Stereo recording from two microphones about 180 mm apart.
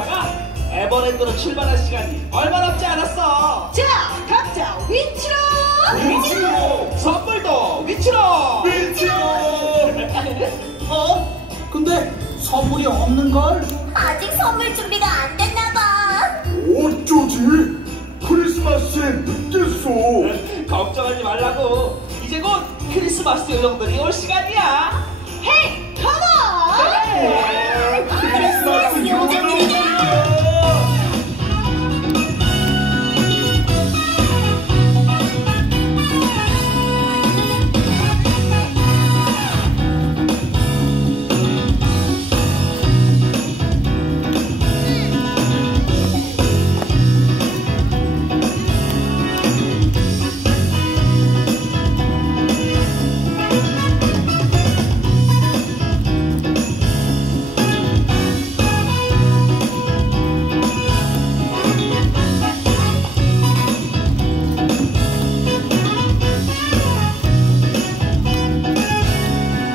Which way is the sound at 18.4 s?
30° right (ahead or behind).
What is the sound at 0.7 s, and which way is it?
Speech, 35° right (ahead or behind).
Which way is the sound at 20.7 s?
30° right (ahead or behind).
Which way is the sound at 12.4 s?
30° right (ahead or behind).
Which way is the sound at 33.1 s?
35° right (ahead or behind).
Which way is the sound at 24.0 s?
35° right (ahead or behind).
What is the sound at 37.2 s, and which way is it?
Music, 30° right (ahead or behind).